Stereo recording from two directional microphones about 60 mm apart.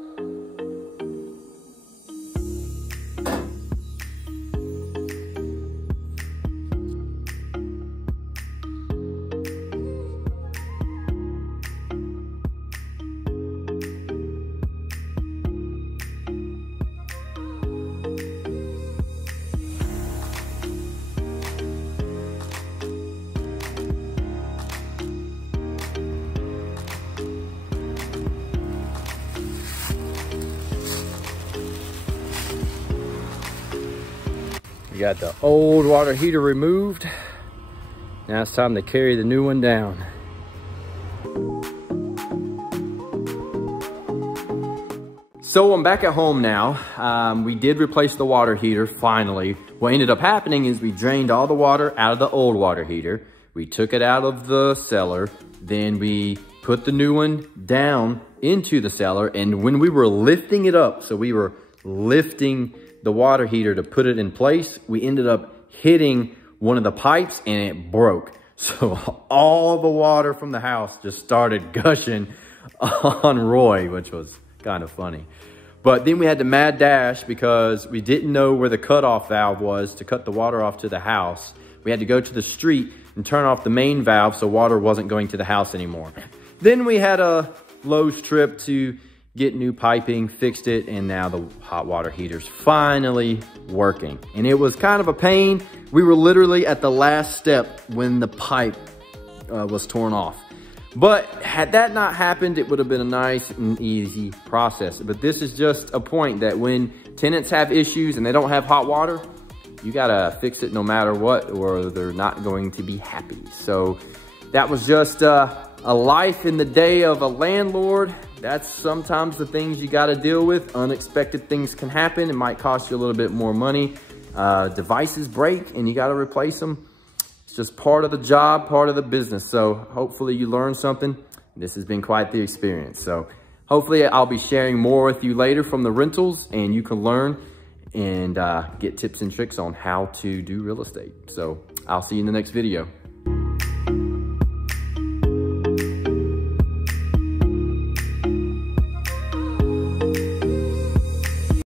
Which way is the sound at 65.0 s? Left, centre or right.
Left.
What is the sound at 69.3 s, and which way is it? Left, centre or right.
Speech, left.